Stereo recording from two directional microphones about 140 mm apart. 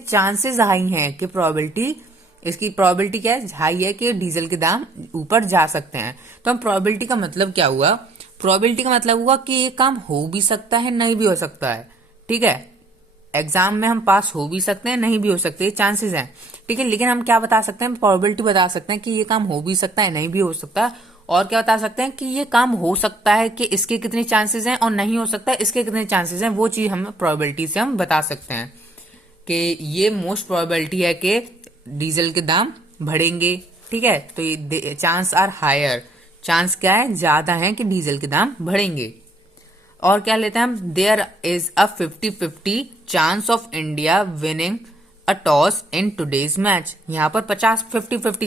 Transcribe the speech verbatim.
Chances high हैं कि probability, इसकी प्रोबेबिलिटी क्या है, हाई है कि डीजल के दाम ऊपर जा सकते हैं। तो हम प्रोबेबिलिटी का मतलब क्या हुआ, प्रोबेबिलिटी का मतलब हुआ कि ये काम हो भी सकता है नहीं भी हो सकता है, ठीक है। एग्जाम में हम पास हो भी सकते हैं नहीं भी हो सकते, ये चांसेस हैं, ठीक है। लेकिन हम क्या बता सकते हैं, प्रोबेबिलिटी बता सकते हैं कि ये काम हो भी सकता है नहीं भी हो सकता, और क्या बता सकते हैं कि ये काम हो सकता है कि इसके कितने चांसेस हैं, और नहीं हो सकता है इसके कितने चांसेस हैं। वो चीज हम प्रोबेबिलिटी से हम बता सकते हैं कि ये मोस्ट प्रोबेबिलिटी है कि डीजल के दाम बढ़ेंगे, ठीक है। तो ये चांस आर हायर, चांस क्या है, ज्यादा है कि डीजल के दाम बढ़ेंगे। और क्या लेते हैं हम, there is a fifty fifty chance of India winning a toss in today's match. यहाँ पर पचास फिफ्टी फिफ्टी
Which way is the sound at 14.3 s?
Centre (ahead or behind).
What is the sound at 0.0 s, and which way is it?
A woman's voice, 20° right (ahead or behind).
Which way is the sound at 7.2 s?
40° right (ahead or behind).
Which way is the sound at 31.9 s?
25° right (ahead or behind).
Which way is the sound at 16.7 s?
10° right (ahead or behind).